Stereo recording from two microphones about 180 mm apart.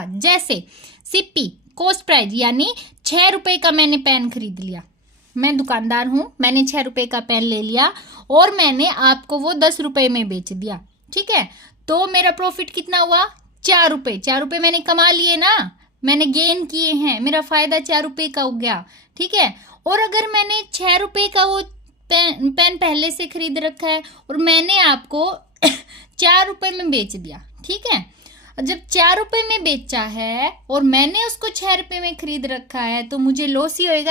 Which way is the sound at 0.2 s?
25° right (ahead or behind).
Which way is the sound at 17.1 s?
20° right (ahead or behind).